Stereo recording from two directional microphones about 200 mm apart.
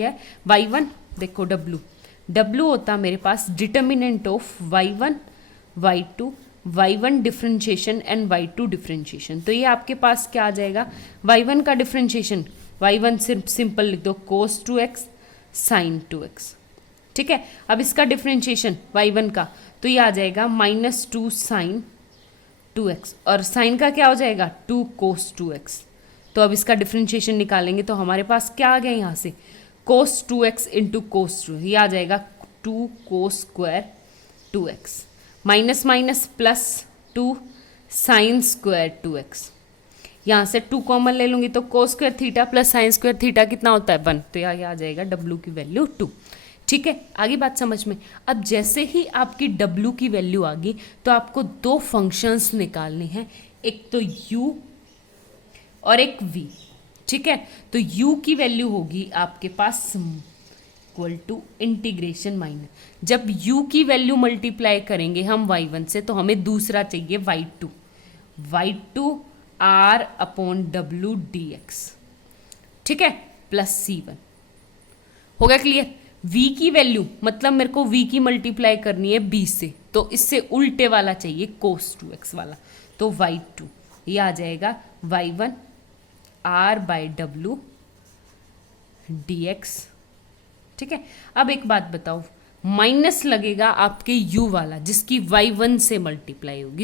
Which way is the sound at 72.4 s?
50° left (ahead or behind).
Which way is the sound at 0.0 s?
45° left (ahead or behind).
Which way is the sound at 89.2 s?
45° left (ahead or behind).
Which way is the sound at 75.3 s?
50° left (ahead or behind).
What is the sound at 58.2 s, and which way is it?
A woman's voice, 45° left (ahead or behind).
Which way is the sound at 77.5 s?
50° left (ahead or behind).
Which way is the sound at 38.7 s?
40° left (ahead or behind).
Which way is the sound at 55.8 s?
40° left (ahead or behind).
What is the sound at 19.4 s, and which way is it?
A woman's voice, 40° left (ahead or behind).